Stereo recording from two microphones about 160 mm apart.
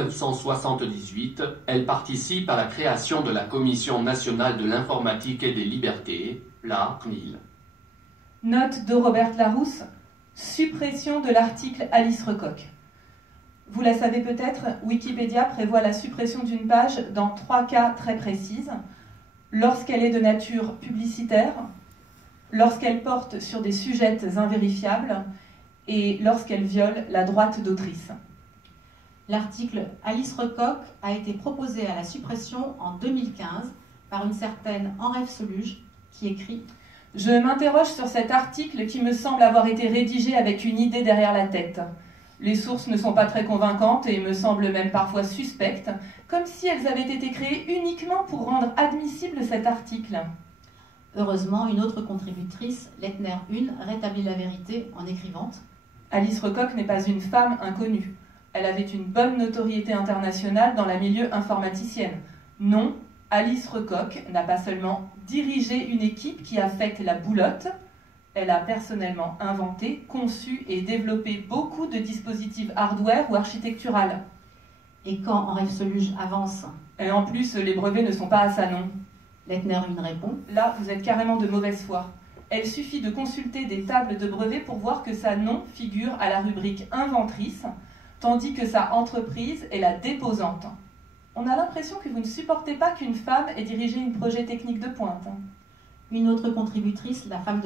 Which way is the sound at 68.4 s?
15° right (ahead or behind).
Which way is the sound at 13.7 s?
15° right (ahead or behind).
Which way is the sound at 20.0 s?
15° right (ahead or behind).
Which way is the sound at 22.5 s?
15° right (ahead or behind).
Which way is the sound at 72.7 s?
15° right (ahead or behind).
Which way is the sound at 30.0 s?
15° right (ahead or behind).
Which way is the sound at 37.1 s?
15° right (ahead or behind).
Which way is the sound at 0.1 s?
15° right (ahead or behind).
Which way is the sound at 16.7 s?
15° right (ahead or behind).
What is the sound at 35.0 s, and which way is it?
A woman's voice, 15° right (ahead or behind).